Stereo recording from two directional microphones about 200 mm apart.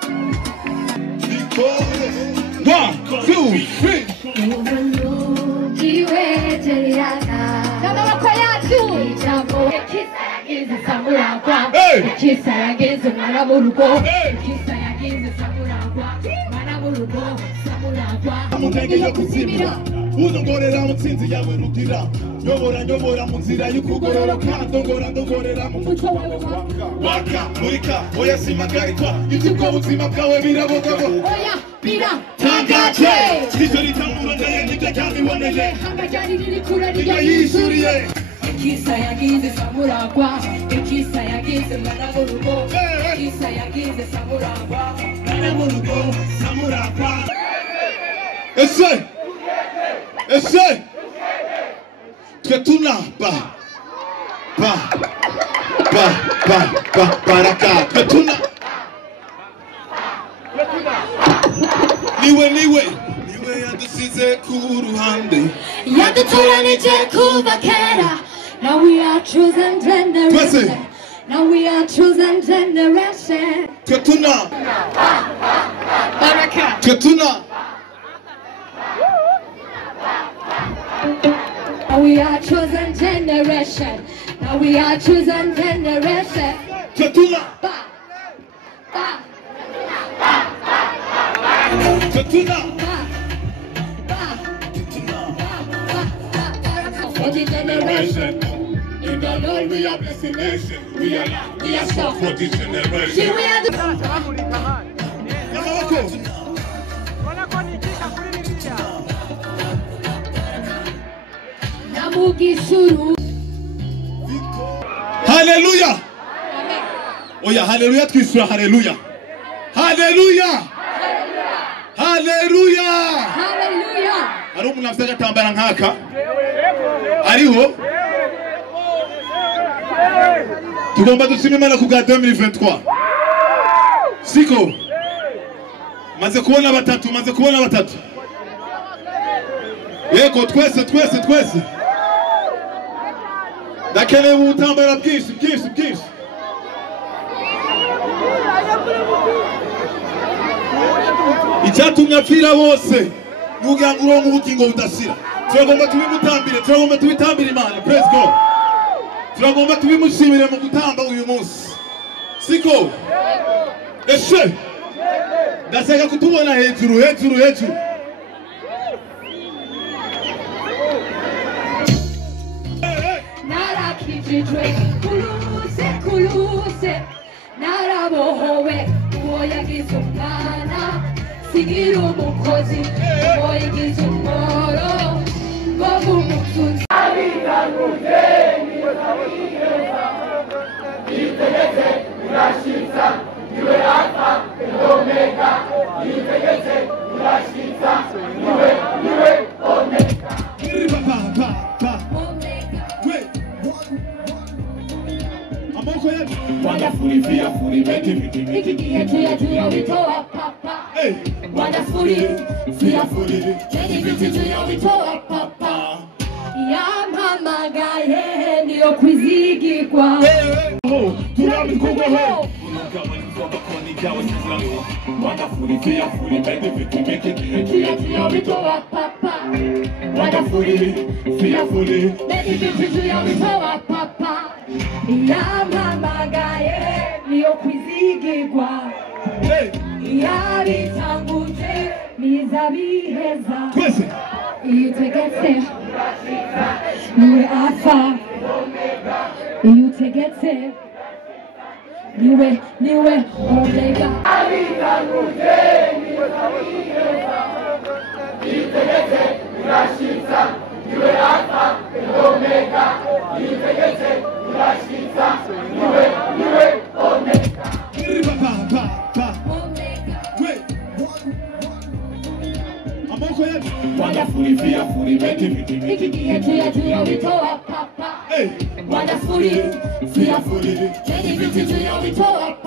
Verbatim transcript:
One, two, three. Hey! Mutege yo kuzimira uzongorera mutsinzi yawe rugira nyobora nyobora mu nzira y'ukugororoka ndongora ndongorera mu muco wawe waka murika oya simagarikwa iby'ubwo buzima bwawe birabogabo oya bira tangaje ijoro ritangura ndaye nibyo cyabiboneye hangajari riri kurarira yisuriye Kisa yagize samuragwa Kisa yagize mwana murugo Kisa yagize samuragwa mwana murugo samuragwa Ese Ese Twe tuna ba Ba Ba Ba Ba Baraka Twe tuna Niwe niwe Niwe yadusize ku ruhande Yadutoranije kuva kera Now we are chosen generation. Now we are chosen generation. Ketuna. Baraka. Ketuna. Now we are chosen generation. Now we are chosen generation. Ketuna. Ba. Ba. Ketuna. Ba. Ba. For the generation, in the Lord we are blessed nation. We are, we are strong for this generation. We are the Hallelujah. Oh yeah, hallelujah. Hallelujah. Hallelujah. Hallelujah. Hallelujah. Hallelujah. Munafika tambara nkaka. Ariho tugomba dushime Imana ku bwa deux mille vingt-trois siko maze kubona batatu maze kubona batatu yego twese twese twese ndakeneye ubutambara bwinshi bwinshi bwinshi icyatumye apfira bose nugira ngo uronke ubugingo budashira turagomba tubimutambire turagomba tubitambire Imana praise God turagomba tubimushimire mu gutamba uyu munsi siko eshe ndashaka kutubona hejuru hejuru hejuru narakijijwe kuluse kuluse narabohowe uwo yagize umwana sigira umukozi uwo yagize umworo Mutunzi Abita Muteni Yitegetse urashitsa niwe Alpha Omega Yitegetse urashitsa niwe niwe Omega Omega Amoko yetu Wonderfully fearfully make it ikigiye tuya tuya witoa papa Wonderfully fearfully make it tuya witoa papa Yamamagaye niyo kwizigirwa turabikugoho Wonderfully fearfully make it tuya tuya witoa papa Wonderfully fearfully make it tuya witoa papa Yamamagaye niyo kwizigirwa Yaritanguje nizabiheza Yitegetse niwe Alpha Yitegetse niwe niwe Omega Abitanguje niwe zabiheza Yitegetse urashitsa niwe Alpha Omega Yitegetse urashitsa niwe niwe Omega Wonderfully fearfully make it ikigiye tuya tuya witoa papa Wonderfully fearfully make it tuya witoa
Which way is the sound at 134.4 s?
55° right (ahead or behind).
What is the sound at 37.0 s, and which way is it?
Music, 40° right (ahead or behind).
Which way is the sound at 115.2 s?
40° right (ahead or behind).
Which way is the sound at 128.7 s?
45° left (ahead or behind).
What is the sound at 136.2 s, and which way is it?
A man's voice, 55° right (ahead or behind).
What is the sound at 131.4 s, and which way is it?
A man's voice, 45° right (ahead or behind).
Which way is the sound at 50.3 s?
45° right (ahead or behind).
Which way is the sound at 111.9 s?
45° right (ahead or behind).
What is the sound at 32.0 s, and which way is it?
Music, 35° right (ahead or behind).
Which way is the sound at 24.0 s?
30° right (ahead or behind).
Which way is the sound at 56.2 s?
20° right (ahead or behind).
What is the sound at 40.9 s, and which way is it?
Music, 40° right (ahead or behind).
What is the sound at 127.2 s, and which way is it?
A man's voice, 50° right (ahead or behind).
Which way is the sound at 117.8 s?
50° right (ahead or behind).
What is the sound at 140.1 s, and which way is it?
A man's voice, 55° right (ahead or behind).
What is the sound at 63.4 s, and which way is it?
Music, 10° right (ahead or behind).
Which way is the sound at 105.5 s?
50° right (ahead or behind).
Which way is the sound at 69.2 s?
15° right (ahead or behind).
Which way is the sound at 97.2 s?
45° right (ahead or behind).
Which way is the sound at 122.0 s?
50° right (ahead or behind).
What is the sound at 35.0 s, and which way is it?
Music, 30° right (ahead or behind).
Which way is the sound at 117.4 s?
50° right (ahead or behind).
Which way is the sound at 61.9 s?
15° right (ahead or behind).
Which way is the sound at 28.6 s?
40° right (ahead or behind).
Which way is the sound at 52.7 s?
45° right (ahead or behind).